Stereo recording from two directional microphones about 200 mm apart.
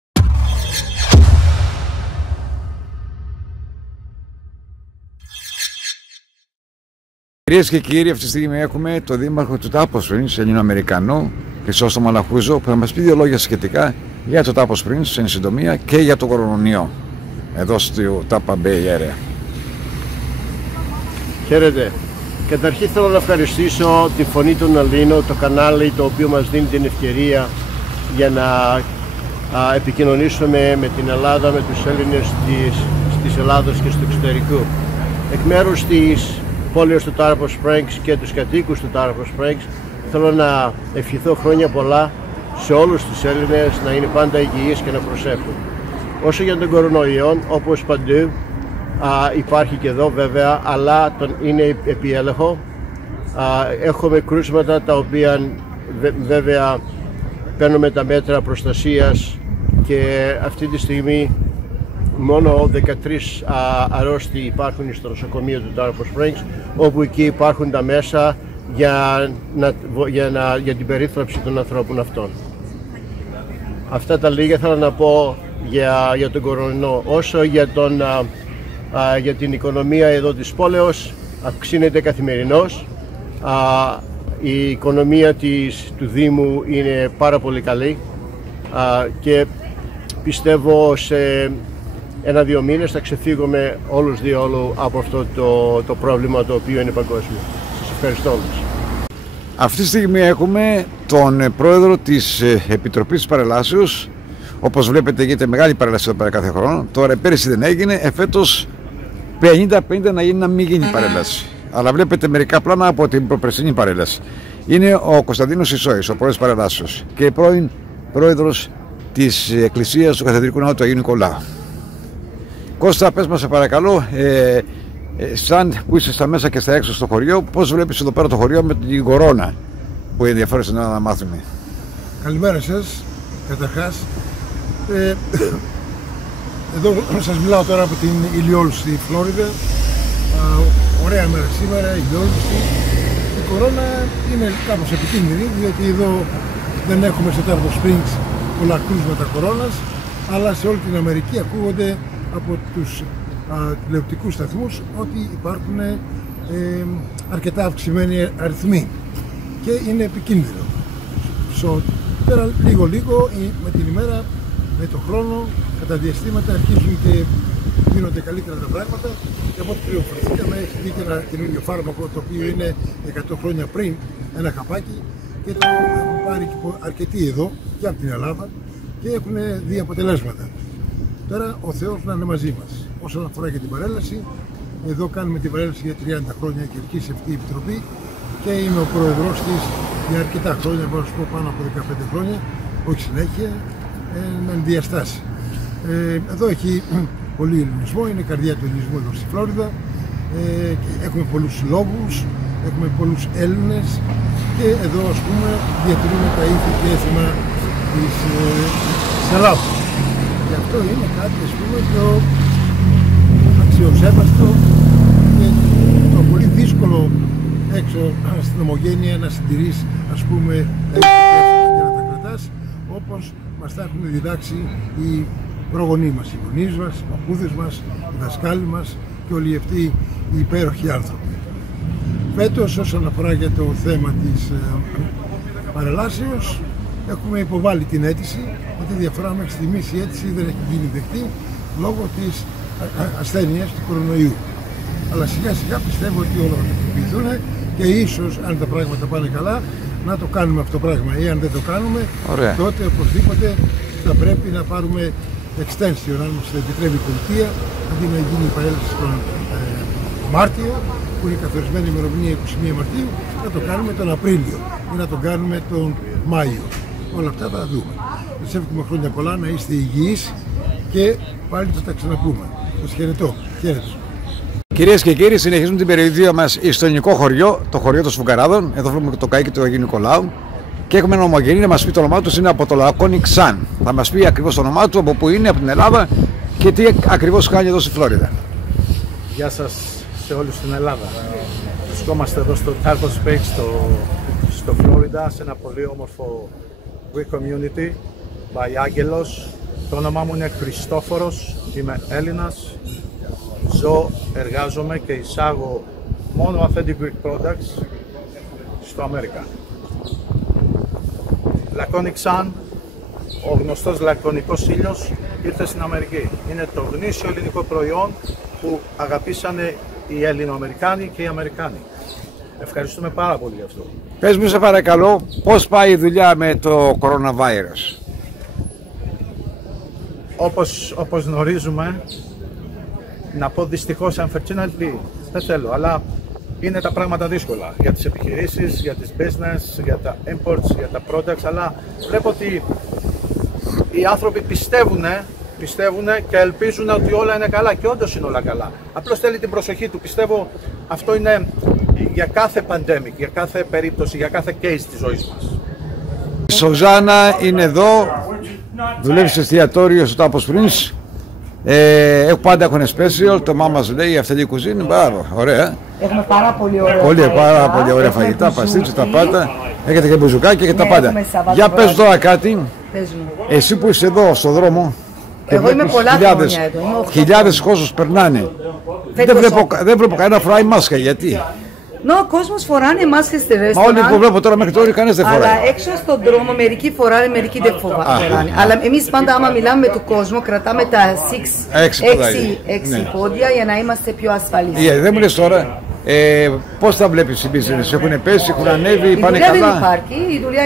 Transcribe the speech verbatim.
Κυρίες και κύριοι, αυτή τη στιγμή έχουμε τον δήμαρχο του Tapa Springs, Ελληνοαμερικανό, Χρυσόστο Μαλαχούζο, που θα μας πει δύο λόγια σχετικά για το Tapa Springs εν συντομία και για το κορονοϊό εδώ στο Tampa Bay Area. Χαίρετε. Καταρχήν θέλω να ευχαριστήσω τη Φωνή των Ελλήνων, το κανάλι το οποίο μας δίνει την ευκαιρία για να α, επικοινωνήσουμε με την Ελλάδα, με τους Έλληνες της, της Ελλάδας και στο εξωτερικό. Εκ μέρους της πόλεως του Tapa Springs και τους κατοίκους του Tapa Springs θέλω να ευχηθώ χρόνια πολλά σε όλους τους Έλληνες, να είναι πάντα υγιείς και να προσέχουν. Όσο για τον κορονοϊό, όπως παντού α, υπάρχει και εδώ βέβαια, αλλά τον είναι επί έλεγχο. Α, έχουμε κρούσματα τα οποία βε, βέβαια παίρνουμε τα μέτρα προστασίας και αυτή τη στιγμή μόνο δεκατρείς α, αρρώστοι υπάρχουν στο νοσοκομείο του Tapa Springs, όπου εκεί υπάρχουν τα μέσα για, να, για, να, για την περίθαλψη των ανθρώπων αυτών. Αυτά τα λίγα θέλω να πω για, για τον κορονοϊό. Όσο για, τον, α, α, για την οικονομία εδώ της πόλεως, αυξήνεται καθημερινώς. Α, η οικονομία της, του Δήμου είναι πάρα πολύ καλή α, και πιστεύω σε ένα-δύο μήνες θα ξεφύγουμε όλους διόλου από αυτό το, το πρόβλημα το οποίο είναι παγκόσμιο. Σας ευχαριστώ όλους. Αυτή τη στιγμή έχουμε τον πρόεδρο της Επιτροπής της Παρελάσεως. Όπως βλέπετε γίνεται μεγάλη παρέλαση εδώ πέρα κάθε χρόνο. Τώρα πέρυσι δεν έγινε, εφέτος πενήντα πενήντα να γίνει να μην γίνει παρέλαση. Αλλά βλέπετε μερικά πλάνα από την προπερσινή παρέλαση. Είναι ο Κωνσταντίνος Ισόης, ο πρόεδρος της Παρελάσεως και πρώην πρόεδρος της Εκκλησίας του Καθεδρικού Ναού του Αγίου Νικολάου. Κώστα, πες μας σε παρακαλώ, ε, ε, σαν που είσαι στα μέσα και στα έξω στο χωριό, πώς βλέπεις εδώ πέρα το χωριό με την κορώνα που ενδιαφέρεσαι να μάθουμε. Καλημέρα σας, καταρχάς. Ε, εδώ σας μιλάω τώρα από την ηλιόλουστη Φλόριδα. Ωραία μέρα σήμερα, ηλιόλουστη. Η κορώνα είναι κάπως επικίνδυνη, διότι εδώ δεν έχουμε στο Tapa Springs πολλά κρούσματα κορώνας, αλλά σε όλη την Αμερική ακούγονται από τους τηλεοπτικούς σταθμούς ότι υπάρχουν ε, αρκετά αυξημένοι αριθμοί και είναι επικίνδυνο. So, τώρα λίγο λίγο με την ημέρα, με τον χρόνο, κατά διαστήματα αρχίζουν και γίνονται καλύτερα τα πράγματα και από ό,τι πληροφορηθήκαμε έχει δει και ένα καινούργιο φάρμακο το οποίο είναι εκατό χρόνια πριν, ένα χαπάκι, και το έχουν πάρει και αρκετοί εδώ και από την Ελλάδα και έχουν δει αποτελέσματα. Τώρα ο Θεός να είναι μαζί μας. Όσον αφορά και την παρέλαση, εδώ κάνουμε την παρέλαση για τριάντα χρόνια και αρχίσει αυτή η Επιτροπή και είμαι ο πρόεδρος της για αρκετά χρόνια, μπορώ να σου πω πάνω από δεκαπέντε χρόνια, όχι συνέχεια, ε, με διαστάσει. Ε, εδώ έχει πολύ ελληνισμό, είναι η καρδιά του ελληνισμού εδώ στη Φλόριδα. Ε, και Έχουμε πολλούς λόγους, έχουμε πολλούς Έλληνες και εδώ ας πούμε διατηρούμε τα ήθη και έθιμα της Ελλάδας. Γι' αυτό είναι κάτι ας πούμε το αξιοσέβαστο και το πολύ δύσκολο έξω στην ομογένεια να συντηρείς ας πούμε τα ήθη και έθιμα και να τα κρατάς όπως μας τα έχουν διδάξει οι προγονείς μας, οι γονείς μας, οι παππούδες μας, οι δασκάλοι μας και όλοι αυτοί οι υπέροχοι άνθρωποι. Φέτος, όσον αφορά για το θέμα της ε, παρελάσεως, έχουμε υποβάλει την αίτηση, με τη διαφορά μέχρι στιγμής η αίτηση δεν έχει γίνει δεκτή λόγω της ασθένειας του κορονοϊού. Αλλά σιγά σιγά πιστεύω ότι όλα θα τακτοποιηθούν και ίσως, αν τα πράγματα πάνε καλά, να το κάνουμε αυτό το πράγμα. Ή αν δεν το κάνουμε, Ωραία. τότε οπωσδήποτε θα πρέπει να πάρουμε extension, αν μας επιτρέπει η πολιτεία, αντί να γίνει η παρέλαση στον ε, Μάρτιο, που είναι καθορισμένη η ημερομηνία είκοσι μία Μαρτίου, να το κάνουμε τον Απρίλιο ή να το κάνουμε τον Μάιο. Όλα αυτά θα δούμε. Σας εύχομαι χρόνια πολλά, να είστε υγιείς και πάλι θα τα ξαναπούμε. Σας χαιρετώ. Χαίρετε. Κυρίες και κύριοι, συνεχίζουμε την περιοδία μας στο ελληνικό χωριό, το χωριό των Σφουγγαράδων. Εδώ βλέπουμε το καίκι του Αγίου Νικολάου. Και έχουμε ένα ομογενή να μας πει το όνομά του, είναι από το Λακώνη Ξάν. Θα μας πει ακριβώς το όνομά του, από πού είναι, από την Ελλάδα και τι ακριβώς κάνει εδώ στη Φλόριδα. Γεια σας σε όλους στην Ελλάδα. Βρισκόμαστε εδώ στο Talbot Bay, στο, στο Φλόριδα, σε ένα πολύ όμορφο Greek community, by Άγγελος. Το όνομά μου είναι Χριστόφορος, είμαι Έλληνας. Ζω, εργάζομαι και εισάγω μόνο authentic Greek products στο Αμέρικα. Λακώνη Ξάν, ο γνωστός λακωνικός ήλιος, ήρθε στην Αμερική. Είναι το γνήσιο ελληνικό προϊόν που αγαπήσανε οι Ελληνοαμερικάνοι και οι Αμερικάνοι. Ευχαριστούμε πάρα πολύ γι' αυτό. Πες μου σε παρακαλώ, πώς πάει η δουλειά με το coronavirus? Όπως, όπως γνωρίζουμε, να πω δυστυχώς, unfortunately, δεν θέλω, αλλά είναι τα πράγματα δύσκολα για τις επιχειρήσεις, για τις business, για τα imports, για τα products, αλλά βλέπω ότι οι άνθρωποι πιστεύουν, πιστεύουν και ελπίζουν ότι όλα είναι καλά και όντως είναι όλα καλά. Απλώς θέλει την προσοχή του. Πιστεύω αυτό είναι για κάθε pandemic, για κάθε περίπτωση, για κάθε case της ζωής μας. Η Σουζάννα είναι εδώ, δουλεύει στο εστιατόριο στο Τάπος Springs. Ε, πάντα έχουν special, το μάμας λέει αυτή η κουζίνα, μπράβο, ωραία. Έχουμε πάρα πολύ ωραία πολύ, φαγητά. Πάρα πολύ ωραία φαγητά, παστίτσια, τα πάντα. Έχετε και μπουζουκάκι και ναι, τα πάντα. Για πες τώρα κάτι, εσύ που είσαι εδώ στο δρόμο, εγώ είμαι πολλά χιλιάδες, χρόνια εδώ, χιλιάδες κόσμος περνάνε. Δεν βλέπω, δεν βλέπω κανένα φοράει μάσκα, γιατί? Ναι, ο κόσμος φοράνε μάσκες στη ρεστοράν. Μα όλοι που βλέπω τώρα μέχρι τώρα κανένας δεν φοράει. Αλλά έξω στον δρόμο μερικοί φοράνε, μερικοί δεν φοράνε. Αλλά εμείς πάντα άμα μιλάμε με τον κόσμο κρατάμε τα έξι πόδια για να είμαστε πιο ασφαλείς. Yeah, δεν μου λες τώρα, ε, πώς τα βλέπεις οι business, έχουν πέσει, έχουν ανέβει, πάνε καλά? Η δουλειά δεν υπάρχει, η δουλειά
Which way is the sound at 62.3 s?
Centre (ahead or behind).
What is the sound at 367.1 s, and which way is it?
A man's voice, 15° right (ahead or behind).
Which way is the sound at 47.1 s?
5° left (ahead or behind).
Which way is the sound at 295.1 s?
5° right (ahead or behind).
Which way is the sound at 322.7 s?
5° right (ahead or behind).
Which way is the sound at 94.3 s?
5° right (ahead or behind).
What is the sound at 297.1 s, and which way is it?
Speech, centre (ahead or behind).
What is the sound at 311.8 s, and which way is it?
Speech, centre (ahead or behind).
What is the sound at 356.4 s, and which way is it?
A man's voice, centre (ahead or behind).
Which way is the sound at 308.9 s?
Centre (ahead or behind).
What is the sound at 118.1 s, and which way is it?
Speech, 15° left (ahead or behind).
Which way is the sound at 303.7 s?
Centre (ahead or behind).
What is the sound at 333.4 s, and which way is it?
Speech, 5° right (ahead or behind).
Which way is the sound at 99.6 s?
Centre (ahead or behind).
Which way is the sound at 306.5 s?
Centre (ahead or behind).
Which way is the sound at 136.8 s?
Centre (ahead or behind).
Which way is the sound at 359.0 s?
15° left (ahead or behind).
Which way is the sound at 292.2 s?
Centre (ahead or behind).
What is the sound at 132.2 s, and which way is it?
Speech, centre (ahead or behind).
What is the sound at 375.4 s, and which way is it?
A man's voice, centre (ahead or behind).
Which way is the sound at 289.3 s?
5° left (ahead or behind).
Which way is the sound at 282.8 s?
5° right (ahead or behind).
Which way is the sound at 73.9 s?
5° left (ahead or behind).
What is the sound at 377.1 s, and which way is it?
A man's voice, centre (ahead or behind).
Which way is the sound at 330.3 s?
5° right (ahead or behind).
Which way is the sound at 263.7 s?
Centre (ahead or behind).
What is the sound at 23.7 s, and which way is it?
Speech, centre (ahead or behind).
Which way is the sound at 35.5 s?
Centre (ahead or behind).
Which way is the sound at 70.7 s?
Centre (ahead or behind).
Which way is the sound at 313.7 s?
Centre (ahead or behind).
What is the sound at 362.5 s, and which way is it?
A man's voice, 5° left (ahead or behind).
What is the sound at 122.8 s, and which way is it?
Speech, centre (ahead or behind).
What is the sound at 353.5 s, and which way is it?
A man's voice, 5° right (ahead or behind).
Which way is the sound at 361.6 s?
5° right (ahead or behind).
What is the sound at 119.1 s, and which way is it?
Speech, centre (ahead or behind).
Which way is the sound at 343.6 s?
5° right (ahead or behind).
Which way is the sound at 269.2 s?
Centre (ahead or behind).